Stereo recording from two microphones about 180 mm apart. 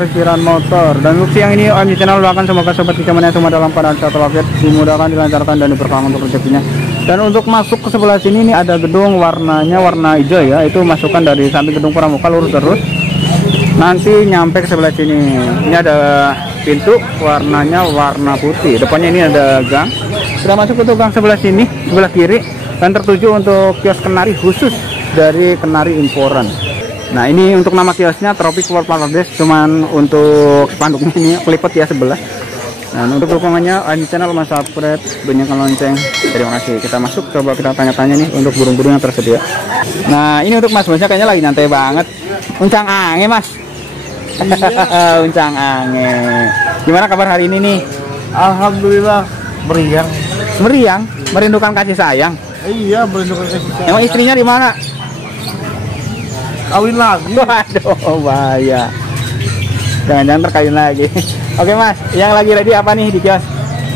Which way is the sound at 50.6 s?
20° left (ahead or behind).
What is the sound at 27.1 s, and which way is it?
Speech, 10° left (ahead or behind).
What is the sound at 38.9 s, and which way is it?
Speech, centre (ahead or behind).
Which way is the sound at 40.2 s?
20° left (ahead or behind).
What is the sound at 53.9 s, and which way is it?
Speech, 25° left (ahead or behind).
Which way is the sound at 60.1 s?
15° left (ahead or behind).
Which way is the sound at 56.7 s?
10° left (ahead or behind).